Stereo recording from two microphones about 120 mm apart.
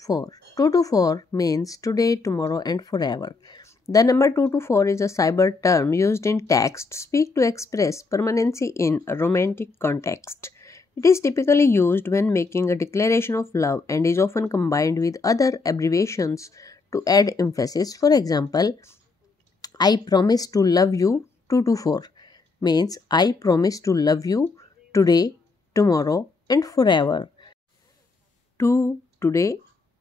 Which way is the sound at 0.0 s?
30° left (ahead or behind).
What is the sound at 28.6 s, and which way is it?
Speech, 20° left (ahead or behind).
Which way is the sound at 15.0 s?
30° left (ahead or behind).